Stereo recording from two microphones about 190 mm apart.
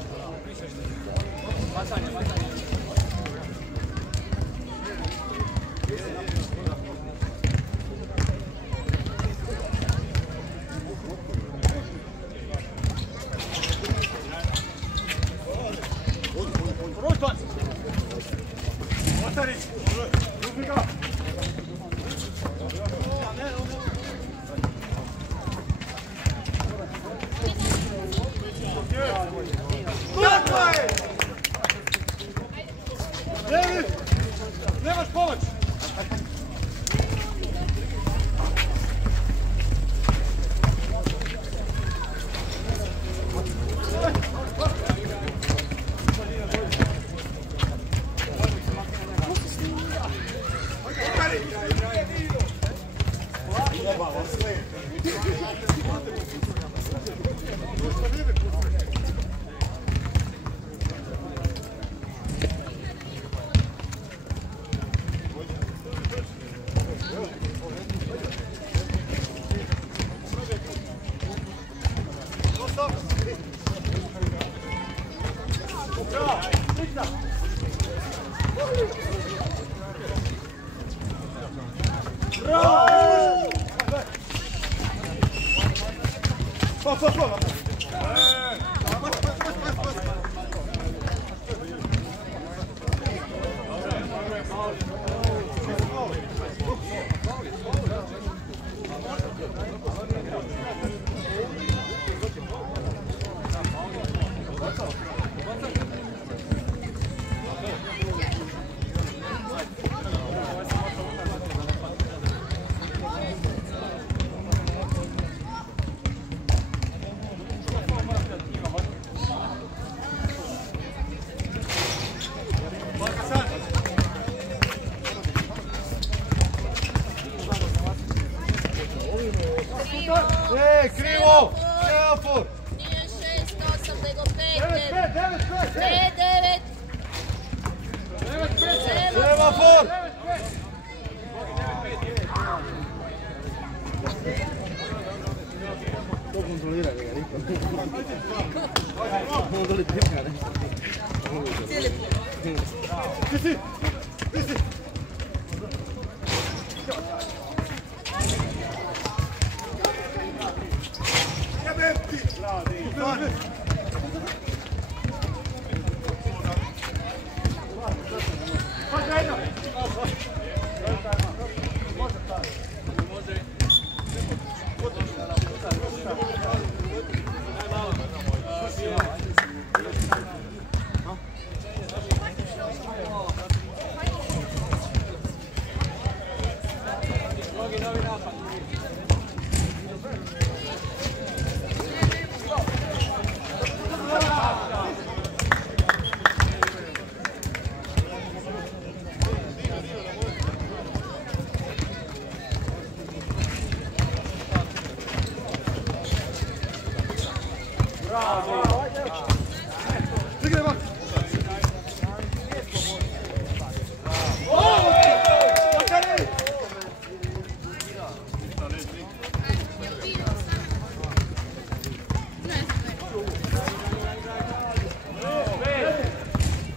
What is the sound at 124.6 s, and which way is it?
Music, 55° left (ahead or behind).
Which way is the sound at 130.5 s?
55° right (ahead or behind).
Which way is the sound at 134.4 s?
50° right (ahead or behind).